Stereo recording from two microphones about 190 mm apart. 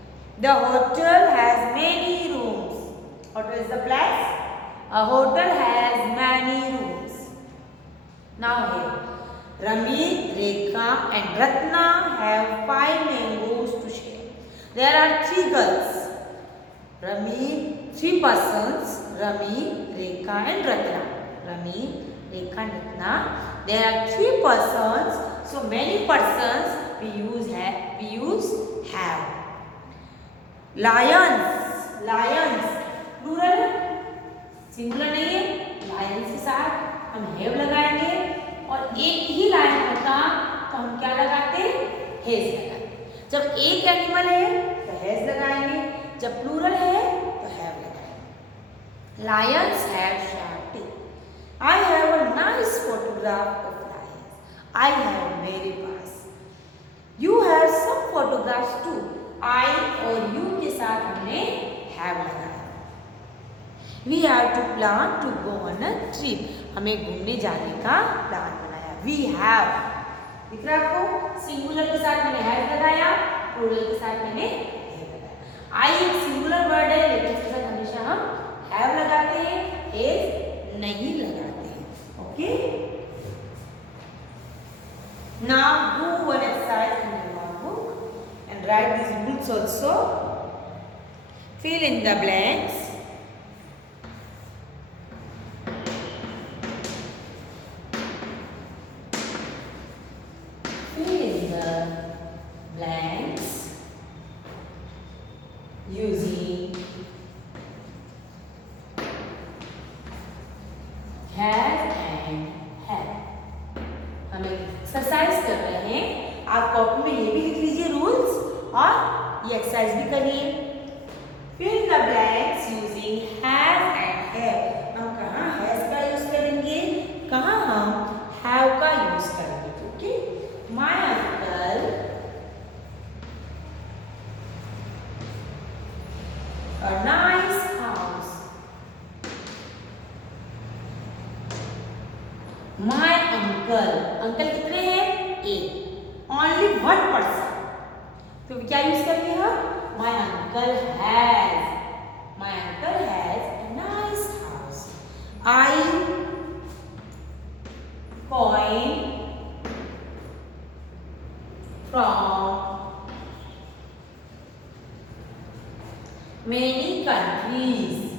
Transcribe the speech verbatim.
The hotel has many rooms. Hotel is the place. A hotel has many rooms. Now here, Ramit, Rekha and Ratna have five mangoes to share. There are three girls. Ramit, three persons. Ramit, Rekha and Ratna. Ramit, Rekha and Ratna. There are three persons. So many persons we use have. We use have. Lions. Lions. Plural. Singular नहीं है. Lions के साथ हम have लगाएंगे और एक ही lion होता तो हम क्या लगाते? हैज लगाते. जब एक एनिमल है तो हैज लगाएंगे, जब प्लूरल है तो हैव लगाएंगे. Lions have sharp teeth. I have a nice photograph of Lions. I have मेरे पास. You have some photographs to. आई और यू के साथ हमने हैव लगाया. We have to plan to go on a trip. हमें घूमने जाने का प्लान बनाया. We have. दिख रहा आपको? सिंगुलर के साथ मैंने have लगाया, प्लूरल के साथ मैंने have लगाया. I एक सिंगुलर वर्ड है लेकिन इसके साथ हमेशा हम have लगाते हैं, is नहीं लगाते हैं. Okay? Now do one exercise in your notebook and write these rules also. Fill in the blanks. Blanks using has and have. हम एक्सरसाइज कर रहे हैं. आप कॉपी में ये भी लिख लीजिए रूल्स और ये एक्सरसाइज भी करिए. Fill the blanks using has and have. हम कहाँ has का यूज करेंगे, कहाँ हम have का यूज करेंगे. Okay. My uncle a nice house. My uncle. Uncle कितने हैं? एक. Only one person. तो क्या यूज करेंगे हम? My uncle has. My uncle has a nice house. I coin from many countries.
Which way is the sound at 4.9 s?
10° right (ahead or behind).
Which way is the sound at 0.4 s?
5° right (ahead or behind).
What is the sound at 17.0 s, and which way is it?
A woman's voice, 15° right (ahead or behind).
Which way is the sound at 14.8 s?
15° right (ahead or behind).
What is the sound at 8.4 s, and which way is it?
A woman's voice, 15° right (ahead or behind).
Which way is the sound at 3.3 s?
10° right (ahead or behind).